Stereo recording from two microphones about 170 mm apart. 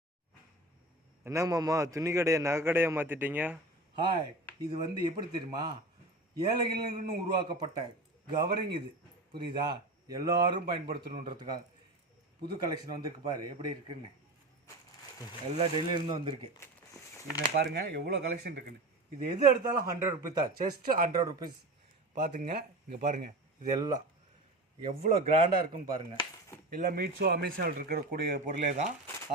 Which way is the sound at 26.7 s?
60° right (ahead or behind).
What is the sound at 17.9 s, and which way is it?
Speech, 70° right (ahead or behind).